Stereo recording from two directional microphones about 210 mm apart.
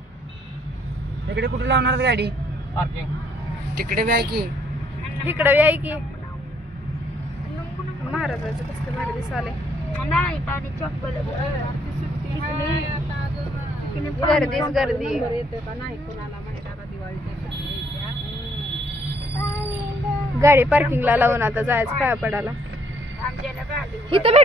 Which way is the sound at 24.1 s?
25° right (ahead or behind).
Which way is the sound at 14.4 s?
Centre (ahead or behind).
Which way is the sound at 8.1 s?
Centre (ahead or behind).